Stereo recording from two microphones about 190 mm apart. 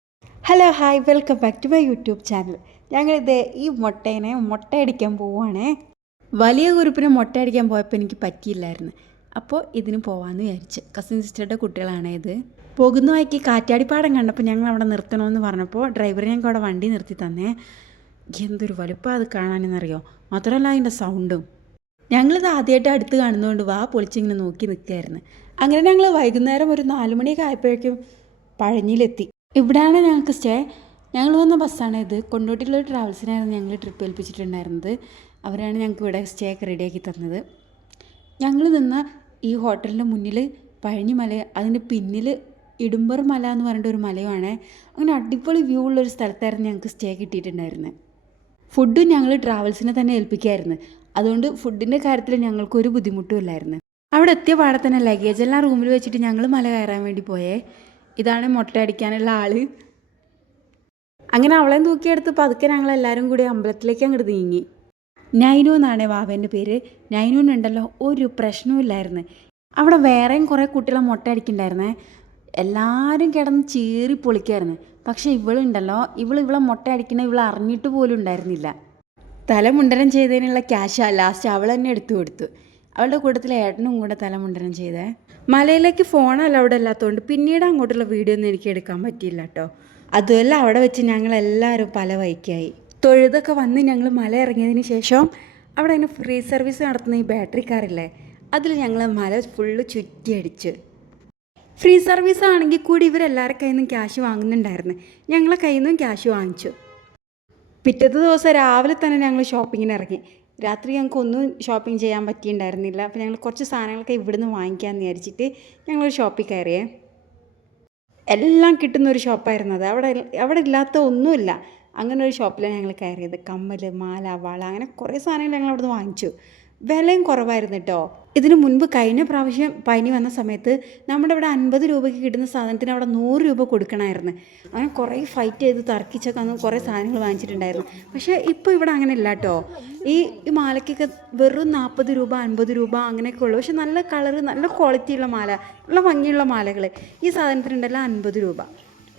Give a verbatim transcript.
Hello hi welcome back to my YouTube channel. ഞങ്ങളിത് ഈ മുട്ടേനെ മുട്ടയടിക്കാൻ പോവുകയാണേ. വലിയ കുരുപ്പിന് മുട്ടയടിക്കാൻ പോയപ്പോൾ എനിക്ക് പറ്റിയില്ലായിരുന്നു. അപ്പോൾ ഇതിന് പോകാമെന്ന് വിചാരിച്ച്. കസിൻ സിസ്റ്ററുടെ കുട്ടികളാണ് ഇത്. പോകുന്ന വഴിക്ക് കാറ്റാടിപ്പാടം കണ്ടപ്പോൾ ഞങ്ങൾ അവിടെ നിർത്തണമെന്ന് പറഞ്ഞപ്പോൾ ഡ്രൈവർ ഞങ്ങൾക്ക് അവിടെ വണ്ടി നിർത്തി തന്നേ. എന്തൊരു വലുപ്പം അത് കാണാനെന്നറിയോ, മാത്രമല്ല അതിൻ്റെ സൗണ്ടും. ഞങ്ങളിത് ആദ്യമായിട്ട് അടുത്ത് കാണുന്നതുകൊണ്ട് വാ പൊളിച്ചിങ്ങനെ നോക്കി നിൽക്കുകയായിരുന്നു. അങ്ങനെ ഞങ്ങൾ വൈകുന്നേരം ഒരു നാല് മണിയൊക്കെ ആയപ്പോഴേക്കും പഴനിയിലെത്തി. ഇവിടെയാണ് ഞങ്ങൾക്ക് സ്റ്റേ. ഞങ്ങൾ വന്ന ബസ്സാണ് ഇത്. കൊണ്ടോട്ടിയുള്ള ട്രാവൽസിനായിരുന്നു ഞങ്ങൾ ട്രിപ്പ് ഏൽപ്പിച്ചിട്ടുണ്ടായിരുന്നത്. അവരാണ് ഞങ്ങൾക്ക് ഇവിടെ സ്റ്റേ ഒക്കെ റെഡിയാക്കി തന്നത്. ഞങ്ങൾ നിന്ന ഈ ഹോട്ടലിൻ്റെ മുന്നിൽ പഴനി മല, അതിൻ്റെ പിന്നിൽ ഇടുമ്പർ മല എന്ന് പറഞ്ഞിട്ട് ഒരു മലയുമാണ്. അങ്ങനെ അടിപൊളി വ്യൂ ഉള്ളൊരു സ്ഥലത്തായിരുന്നു ഞങ്ങൾക്ക് സ്റ്റേ കിട്ടിയിട്ടുണ്ടായിരുന്നത്. ഫുഡും ഞങ്ങൾ ട്രാവൽസിനെ തന്നെ ഏൽപ്പിക്കുകയായിരുന്നു. അതുകൊണ്ട് ഫുഡിൻ്റെ കാര്യത്തിൽ ഞങ്ങൾക്കൊരു ബുദ്ധിമുട്ടും ഇല്ലായിരുന്നു. അവിടെ എത്തിയ പാടെ തന്നെ ലഗേജ് എല്ലാം റൂമിൽ വെച്ചിട്ട് ഞങ്ങൾ മല കയറാൻ വേണ്ടി പോയേ. ഇതാണ് മുട്ടയടിക്കാനുള്ള ആൾ. അങ്ങനെ അവളെ തൂക്കിയെടുത്ത് പതുക്കെ ഞങ്ങളെല്ലാവരും കൂടി അമ്പലത്തിലേക്ക് അങ്ങോട്ട് നീങ്ങി. നൈനു എന്നാണ് വാവേൻ്റെ പേര്. നൈനുവിനുണ്ടല്ലോ ഒരു പ്രശ്നവുമില്ലായിരുന്നു. അവിടെ വേറെയും കുറേ കുട്ടികളെ മുട്ടയടിക്കണ്ടായിരുന്നേ. എല്ലാവരും കിടന്ന് ചീറി പൊളിക്കായിരുന്നു. പക്ഷേ ഇവളുണ്ടല്ലോ, ഇവൾ ഇവളെ മുട്ടയടിക്കണ ഇവൾ അറിഞ്ഞിട്ട് പോലും ഉണ്ടായിരുന്നില്ല. തലമുണ്ടനം ചെയ്തതിനുള്ള ക്യാഷ് ലാസ്റ്റ് അവൾ തന്നെ എടുത്തു കൊടുത്തു. അവളുടെ കൂട്ടത്തിൽ ഏട്ടനും കൂടെ തലമുണ്ടനം ചെയ്തേ. മലയിലേക്ക് ഫോൺ അലൗഡ് അല്ലാത്തതുകൊണ്ട് പിന്നീട് അങ്ങോട്ടുള്ള വീഡിയോ ഒന്നും എനിക്ക് എടുക്കാൻ പറ്റിയില്ല കേട്ടോ. അതുമല്ല അവിടെ വെച്ച് ഞങ്ങളെല്ലാവരും പല വഴിക്കായി. തൊഴുതൊക്കെ വന്ന് ഞങ്ങൾ മല ഇറങ്ങിയതിന് ശേഷം അവിടെ അതിന് ഫ്രീ സർവീസ് നടത്തുന്ന ഈ ബാറ്ററി കാറില്ലേ, അതിൽ ഞങ്ങൾ മല ഫുള്ള് ചുറ്റിയടിച്ച്. ഫ്രീ സർവീസ് ആണെങ്കിൽ കൂടി ഇവരെല്ലാവരുടെ കയ്യിൽ നിന്നും ക്യാഷ് വാങ്ങുന്നുണ്ടായിരുന്നു. ഞങ്ങളെ കയ്യിൽ നിന്നും ക്യാഷ് വാങ്ങിച്ചു. പിറ്റത്തെ ദിവസം രാവിലെ തന്നെ ഞങ്ങൾ ഷോപ്പിങ്ങിന് ഇറങ്ങി. രാത്രി ഞങ്ങൾക്ക് ഒന്നും ഷോപ്പിംഗ് ചെയ്യാൻ പറ്റിയിട്ടുണ്ടായിരുന്നില്ല. അപ്പോൾ ഞങ്ങൾ കുറച്ച് സാധനങ്ങളൊക്കെ ഇവിടുന്ന് വാങ്ങിക്കാമെന്ന് വിചാരിച്ചിട്ട് ഞങ്ങളൊരു ഷോപ്പിൽ കയറിയേ. എല്ലാം കിട്ടുന്നൊരു ഷോപ്പായിരുന്നു അത്. അവിടെ അവിടെ ഇല്ലാത്ത ഒന്നുമില്ല. അങ്ങനെ ഒരു ഷോപ്പിലാണ് ഞങ്ങൾ കയറിയത്. കമ്മൽ, മാല, വള, അങ്ങനെ കുറേ സാധനങ്ങൾ ഞങ്ങൾ അവിടുന്ന് വാങ്ങിച്ചു. വിലയും കുറവായിരുന്നു കേട്ടോ. ഇതിന് മുൻപ് കഴിഞ്ഞ പ്രാവശ്യം പനി വന്ന സമയത്ത് നമ്മുടെ ഇവിടെ അൻപത് രൂപയ്ക്ക് കിട്ടുന്ന സാധനത്തിന് അവിടെ നൂറ് രൂപ കൊടുക്കണമായിരുന്നു. അങ്ങനെ കുറേ ഫൈറ്റ് ചെയ്ത് തർക്കിച്ചൊക്കെ അന്ന് കുറേ സാധനങ്ങൾ വാങ്ങിച്ചിട്ടുണ്ടായിരുന്നു. പക്ഷേ ഇപ്പോൾ ഇവിടെ അങ്ങനെ ഇല്ല കേട്ടോ. ഈ ഈ മാലയ്ക്കൊക്കെ വെറും നാൽപ്പത് രൂപ അൻപത് രൂപ അങ്ങനെയൊക്കെ ഉള്ളൂ. പക്ഷെ നല്ല കളറ്, നല്ല ക്വാളിറ്റിയുള്ള മാല, നല്ല ഭംഗിയുള്ള മാലകൾ ഈ സാധനത്തിനുണ്ടല്ലോ അൻപത് രൂപ.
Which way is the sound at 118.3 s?
45° right (ahead or behind).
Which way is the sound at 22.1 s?
35° right (ahead or behind).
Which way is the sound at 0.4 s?
40° right (ahead or behind).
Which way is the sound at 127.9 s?
40° right (ahead or behind).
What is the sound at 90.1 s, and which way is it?
A woman's voice, 40° right (ahead or behind).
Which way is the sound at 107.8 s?
45° right (ahead or behind).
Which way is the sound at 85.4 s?
50° right (ahead or behind).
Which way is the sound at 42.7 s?
25° right (ahead or behind).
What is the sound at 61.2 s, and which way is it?
A woman's voice, 30° right (ahead or behind).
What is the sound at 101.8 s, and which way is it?
A woman's voice, 45° right (ahead or behind).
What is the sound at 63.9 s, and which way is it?
A woman's voice, 30° right (ahead or behind).